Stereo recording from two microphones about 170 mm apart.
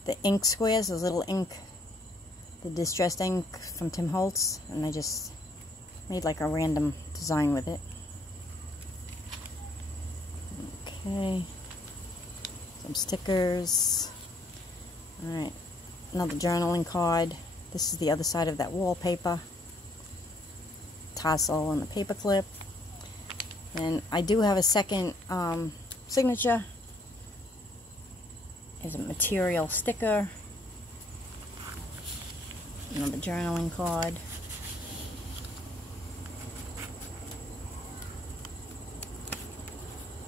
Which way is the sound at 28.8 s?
10° left (ahead or behind).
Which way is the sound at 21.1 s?
20° left (ahead or behind).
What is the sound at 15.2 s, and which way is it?
Speech, 25° left (ahead or behind).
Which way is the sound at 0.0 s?
25° left (ahead or behind).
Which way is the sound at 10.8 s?
30° left (ahead or behind).